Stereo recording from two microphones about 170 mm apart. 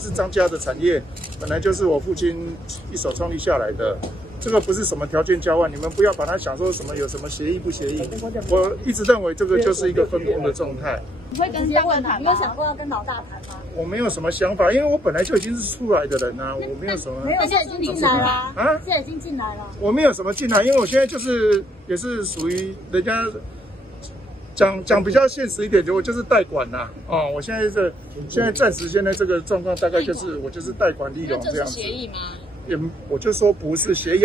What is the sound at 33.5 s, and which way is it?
Speech, 10° right (ahead or behind).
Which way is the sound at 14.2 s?
10° right (ahead or behind).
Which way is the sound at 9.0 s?
5° right (ahead or behind).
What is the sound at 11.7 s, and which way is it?
A woman's voice, 40° left (ahead or behind).